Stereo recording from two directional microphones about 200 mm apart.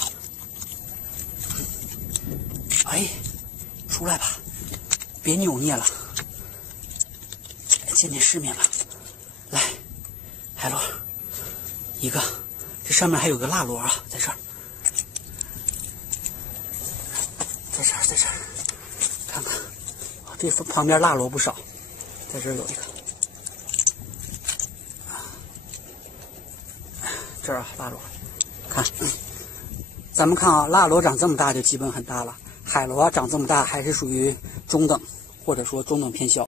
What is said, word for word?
哎，出来吧，别扭捏了，见见世面吧。来，海螺，一个，这上面还有个蜡螺啊，在这儿，在这儿，在这儿，看看，这旁边蜡螺不少，在这儿有一个，这儿啊，蜡螺，看，咱们看啊，蜡螺长这么大就基本很大了。海螺长这么大还是属于中等，或者说中等偏小。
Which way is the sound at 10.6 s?
Centre (ahead or behind).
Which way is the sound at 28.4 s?
5° right (ahead or behind).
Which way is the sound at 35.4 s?
30° left (ahead or behind).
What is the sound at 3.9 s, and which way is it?
Speech, centre (ahead or behind).